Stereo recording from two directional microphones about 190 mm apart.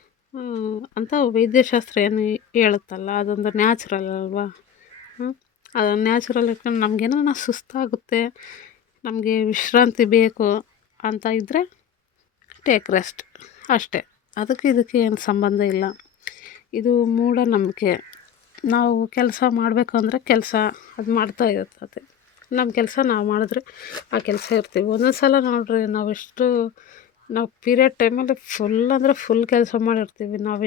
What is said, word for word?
ಹ್ಮ್, ಅಂತ ವೈದ್ಯಶಾಸ್ತ್ರ ಏನು ಹೇಳುತ್ತಲ್ಲ ಅದೊಂದು ನ್ಯಾಚುರಲ್ ಅಲ್ವಾ. ಹ್ಞೂ ಅದು ನ್ಯಾಚುರಲ್ ಇಟ್ಕೊಂಡು ನಮಗೇನಾನ ಸುಸ್ತಾಗುತ್ತೆ, ನಮಗೆ ವಿಶ್ರಾಂತಿ ಬೇಕು ಅಂತ ಇದ್ದರೆ ಟೇಕ್ ರೆಸ್ಟ್ ಅಷ್ಟೇ. ಅದಕ್ಕೆ ಇದಕ್ಕೆ ಏನು ಸಂಬಂಧ ಇಲ್ಲ. ಇದು ಮೂಢನಂಬಿಕೆ. ನಾವು ಕೆಲಸ ಮಾಡಬೇಕು ಅಂದರೆ ಕೆಲಸ ಅದು ಮಾಡ್ತಾ ಇರ್ತದೆ. ನಮ್ಮ ಕೆಲಸ ನಾವು ಮಾಡಿದ್ರೆ ಆ ಕೆಲಸ ಇರ್ತೀವಿ. ಒಂದೊಂದು ಸಲ ನೋಡಿರಿ ನಾವೆಷ್ಟು ನಾವು ಪೀರಿಯಡ್ ಟೈಮಲ್ಲಿ ಫುಲ್ ಅಂದರೆ ಫುಲ್ ಕೆಲಸ ಮಾಡಿರ್ತೀವಿ. ನಾವು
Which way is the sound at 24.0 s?
60° left (ahead or behind).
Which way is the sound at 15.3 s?
45° left (ahead or behind).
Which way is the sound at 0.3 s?
40° left (ahead or behind).